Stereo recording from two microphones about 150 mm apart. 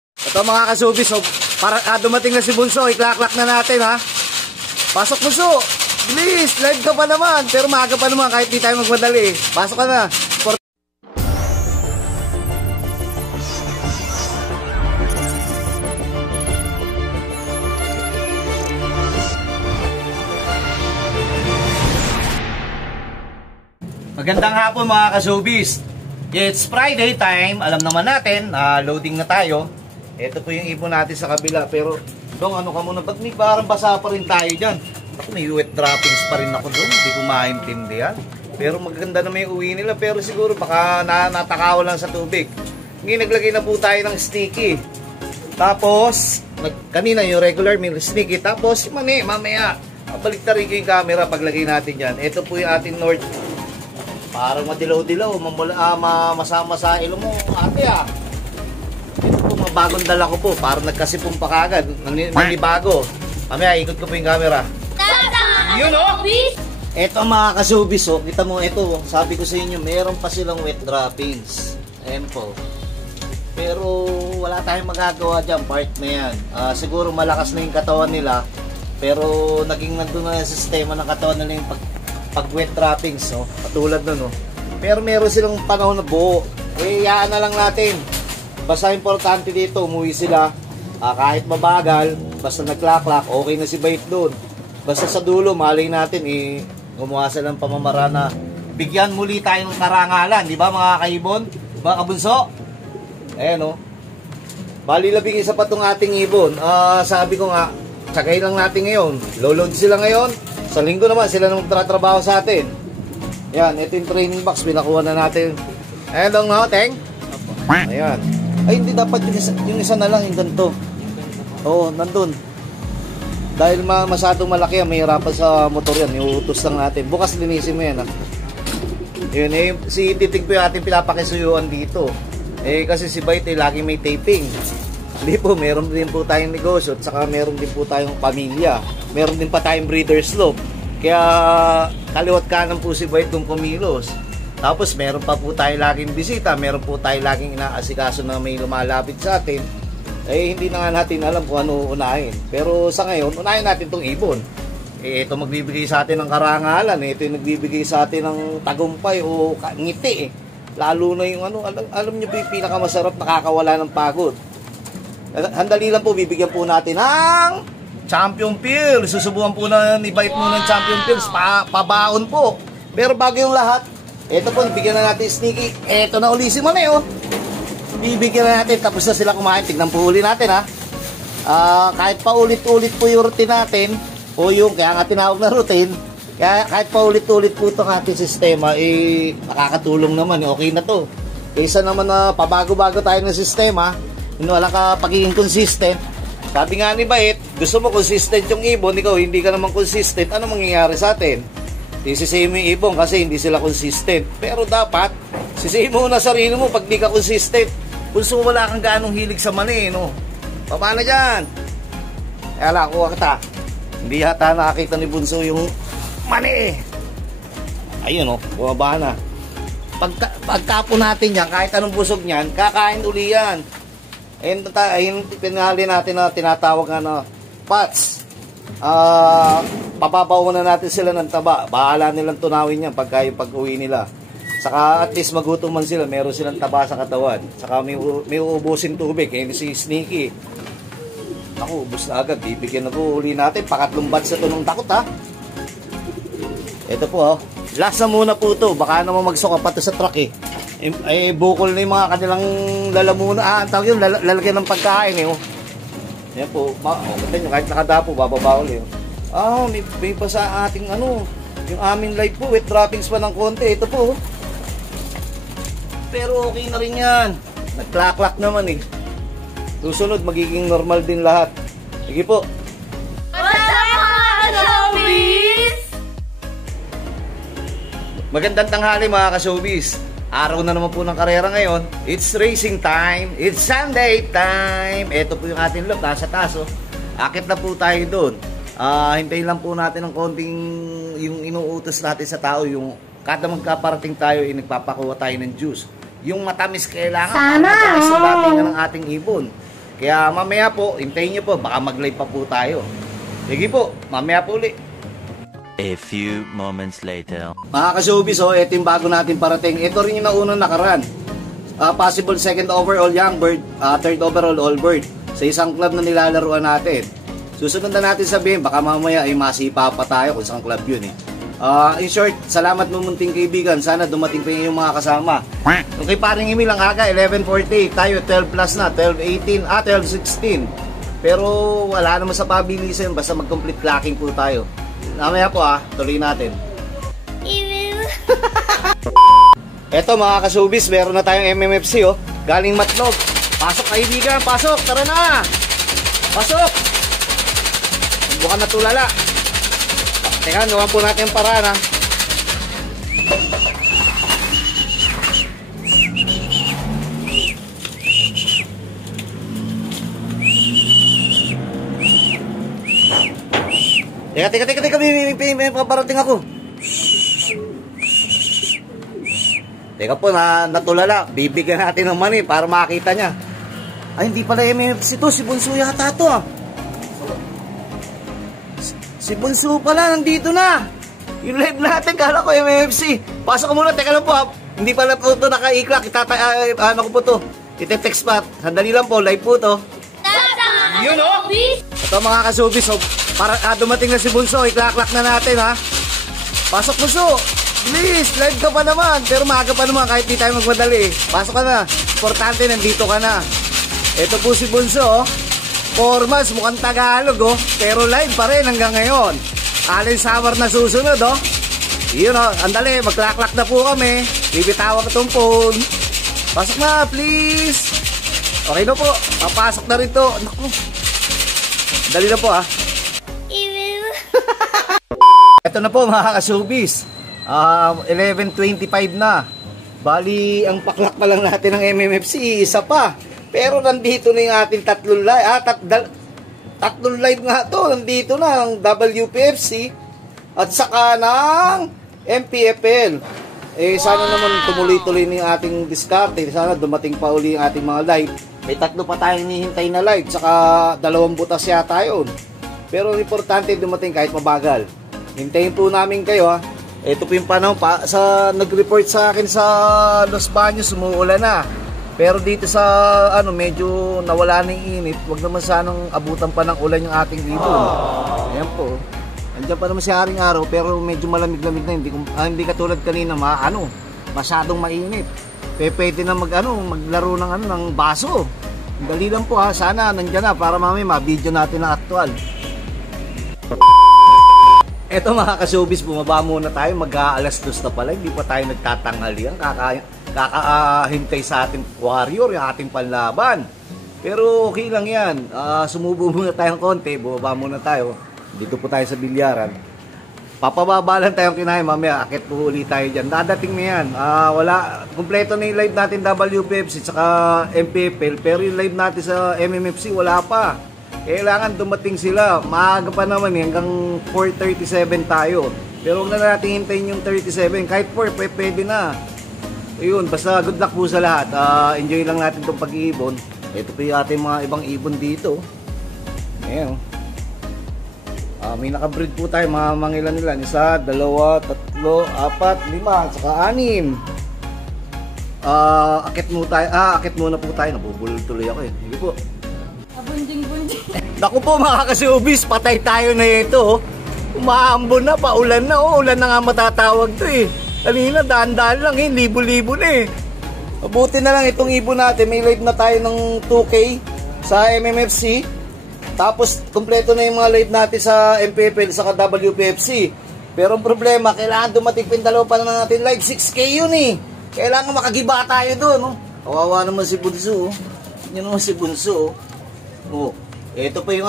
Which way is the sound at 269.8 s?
15° right (ahead or behind).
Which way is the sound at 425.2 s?
Centre (ahead or behind).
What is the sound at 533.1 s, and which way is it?
Speech, 25° right (ahead or behind).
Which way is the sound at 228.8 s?
20° right (ahead or behind).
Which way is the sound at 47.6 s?
Centre (ahead or behind).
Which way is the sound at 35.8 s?
Centre (ahead or behind).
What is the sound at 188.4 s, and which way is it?
Speech, 45° right (ahead or behind).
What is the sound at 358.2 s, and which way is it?
Whistle, 65° right (ahead or behind).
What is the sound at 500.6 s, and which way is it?
A man's voice, 5° right (ahead or behind).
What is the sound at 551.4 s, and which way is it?
Speech, 15° right (ahead or behind).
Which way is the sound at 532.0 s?
10° right (ahead or behind).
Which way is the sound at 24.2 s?
5° right (ahead or behind).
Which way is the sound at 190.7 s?
50° right (ahead or behind).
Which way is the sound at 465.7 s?
20° right (ahead or behind).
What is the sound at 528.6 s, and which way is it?
Speech, 10° left (ahead or behind).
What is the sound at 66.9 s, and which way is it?
Speech, 15° right (ahead or behind).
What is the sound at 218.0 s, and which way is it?
Speech, 50° right (ahead or behind).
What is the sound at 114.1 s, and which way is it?
A man's voice, 30° right (ahead or behind).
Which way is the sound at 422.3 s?
10° right (ahead or behind).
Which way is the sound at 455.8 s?
10° right (ahead or behind).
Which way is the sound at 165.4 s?
5° right (ahead or behind).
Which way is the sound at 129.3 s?
15° right (ahead or behind).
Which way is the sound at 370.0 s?
15° right (ahead or behind).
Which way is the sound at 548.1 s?
10° right (ahead or behind).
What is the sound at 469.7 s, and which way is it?
Speech, 25° right (ahead or behind).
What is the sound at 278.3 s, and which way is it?
Speech, 5° right (ahead or behind).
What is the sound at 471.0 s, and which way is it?
Speech, 25° right (ahead or behind).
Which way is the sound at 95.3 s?
10° right (ahead or behind).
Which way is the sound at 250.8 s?
50° right (ahead or behind).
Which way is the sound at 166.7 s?
20° right (ahead or behind).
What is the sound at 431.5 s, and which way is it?
A man's voice, 20° right (ahead or behind).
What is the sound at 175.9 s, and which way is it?
Speech, 25° right (ahead or behind).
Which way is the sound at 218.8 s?
35° right (ahead or behind).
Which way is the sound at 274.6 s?
20° right (ahead or behind).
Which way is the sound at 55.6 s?
20° left (ahead or behind).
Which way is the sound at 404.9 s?
20° right (ahead or behind).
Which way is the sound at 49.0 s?
5° right (ahead or behind).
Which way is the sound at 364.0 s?
5° right (ahead or behind).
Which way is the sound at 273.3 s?
20° right (ahead or behind).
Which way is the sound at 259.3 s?
15° right (ahead or behind).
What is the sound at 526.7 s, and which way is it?
Speech, centre (ahead or behind).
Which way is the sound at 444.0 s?
Centre (ahead or behind).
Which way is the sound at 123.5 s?
15° right (ahead or behind).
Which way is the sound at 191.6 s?
20° right (ahead or behind).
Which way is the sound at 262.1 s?
10° right (ahead or behind).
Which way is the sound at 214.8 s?
15° right (ahead or behind).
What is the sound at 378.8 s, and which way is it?
Speech, 25° right (ahead or behind).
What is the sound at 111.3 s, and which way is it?
A man's voice, 20° right (ahead or behind).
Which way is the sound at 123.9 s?
30° right (ahead or behind).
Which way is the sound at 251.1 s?
35° right (ahead or behind).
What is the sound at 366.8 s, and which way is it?
Owl, 15° right (ahead or behind).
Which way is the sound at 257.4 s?
10° right (ahead or behind).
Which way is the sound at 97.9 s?
10° right (ahead or behind).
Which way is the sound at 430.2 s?
50° right (ahead or behind).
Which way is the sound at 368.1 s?
15° right (ahead or behind).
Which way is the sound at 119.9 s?
15° right (ahead or behind).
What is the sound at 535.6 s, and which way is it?
Speech, centre (ahead or behind).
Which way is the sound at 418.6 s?
15° right (ahead or behind).